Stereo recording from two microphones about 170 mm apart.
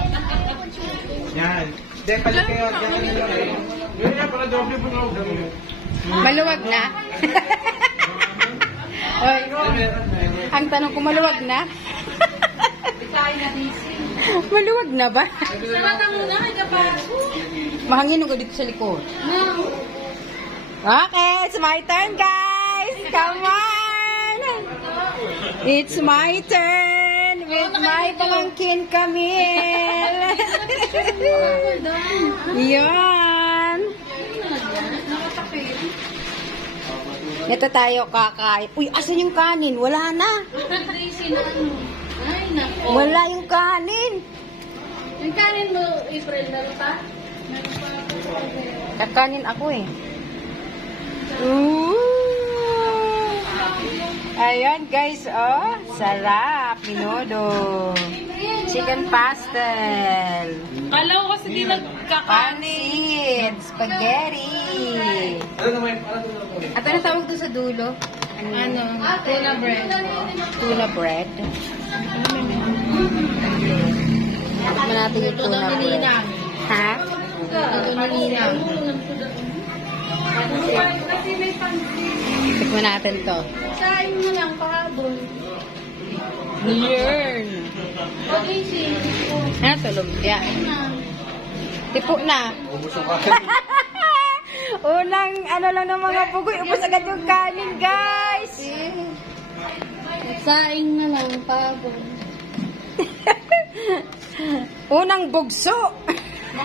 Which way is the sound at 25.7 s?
60° left (ahead or behind).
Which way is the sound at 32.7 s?
60° left (ahead or behind).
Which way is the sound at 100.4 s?
70° right (ahead or behind).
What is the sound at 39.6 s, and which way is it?
A woman's voice, 15° right (ahead or behind).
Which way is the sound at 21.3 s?
15° right (ahead or behind).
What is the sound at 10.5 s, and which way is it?
A woman's voice, 10° right (ahead or behind).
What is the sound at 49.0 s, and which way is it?
A woman's voice, 15° right (ahead or behind).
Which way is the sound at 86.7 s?
Centre (ahead or behind).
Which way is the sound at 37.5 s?
25° right (ahead or behind).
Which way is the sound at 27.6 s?
40° left (ahead or behind).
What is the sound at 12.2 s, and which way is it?
Chuckle, centre (ahead or behind).